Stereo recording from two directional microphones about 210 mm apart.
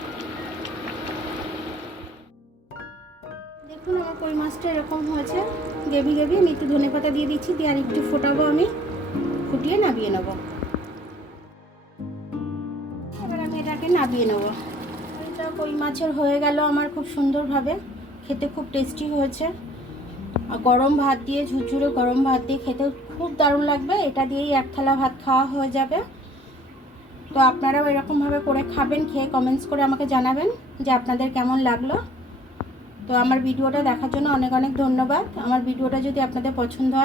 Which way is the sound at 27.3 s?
25° left (ahead or behind).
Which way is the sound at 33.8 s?
20° left (ahead or behind).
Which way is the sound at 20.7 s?
30° left (ahead or behind).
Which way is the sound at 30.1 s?
20° left (ahead or behind).